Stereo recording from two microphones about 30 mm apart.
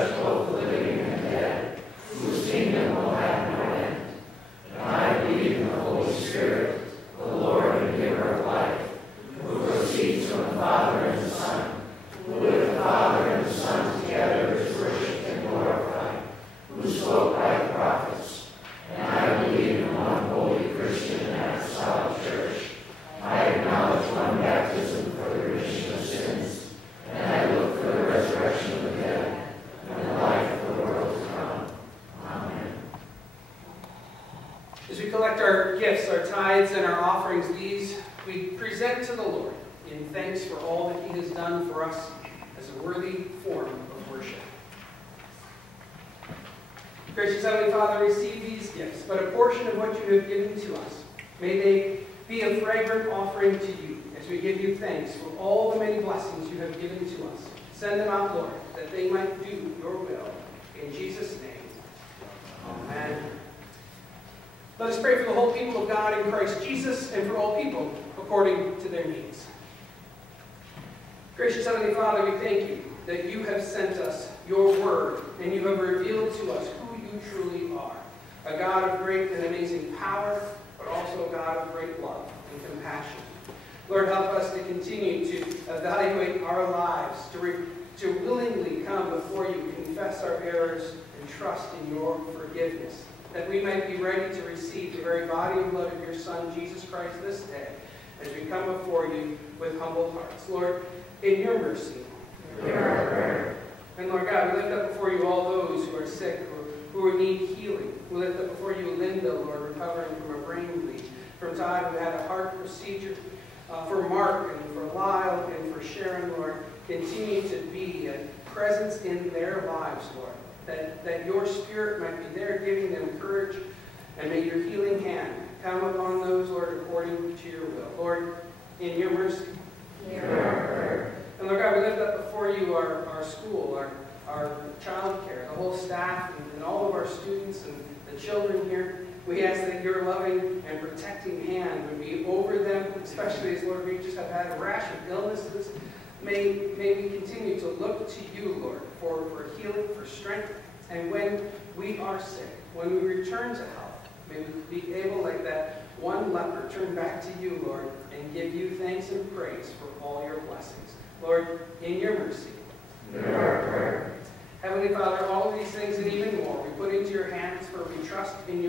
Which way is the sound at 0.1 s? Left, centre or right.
Centre.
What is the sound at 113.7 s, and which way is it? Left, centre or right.
Speech, centre.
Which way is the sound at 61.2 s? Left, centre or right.
Centre.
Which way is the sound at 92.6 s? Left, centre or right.
Centre.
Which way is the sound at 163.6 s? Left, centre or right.
Centre.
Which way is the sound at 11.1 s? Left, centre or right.
Centre.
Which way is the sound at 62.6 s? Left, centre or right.
Centre.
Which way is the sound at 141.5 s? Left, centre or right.
Centre.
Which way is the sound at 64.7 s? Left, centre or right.
Centre.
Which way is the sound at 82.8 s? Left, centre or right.
Centre.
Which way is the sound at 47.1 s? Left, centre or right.
Centre.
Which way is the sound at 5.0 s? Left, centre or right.
Centre.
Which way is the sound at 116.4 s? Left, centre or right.
Centre.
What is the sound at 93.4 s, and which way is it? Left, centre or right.
A man's voice, centre.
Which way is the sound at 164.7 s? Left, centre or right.
Centre.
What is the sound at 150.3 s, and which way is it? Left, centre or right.
A man's voice, centre.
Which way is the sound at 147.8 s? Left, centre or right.
Centre.